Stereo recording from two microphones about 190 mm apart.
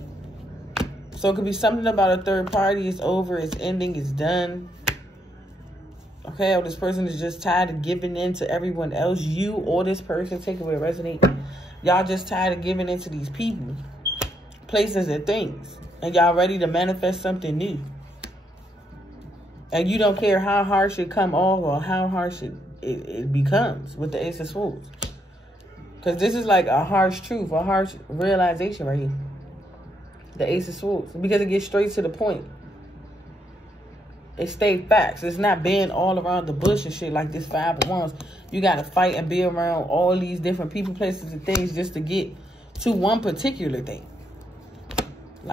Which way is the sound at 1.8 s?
5° right (ahead or behind).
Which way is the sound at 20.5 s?
15° left (ahead or behind).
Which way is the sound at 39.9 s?
5° right (ahead or behind).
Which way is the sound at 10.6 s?
15° left (ahead or behind).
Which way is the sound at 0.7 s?
5° right (ahead or behind).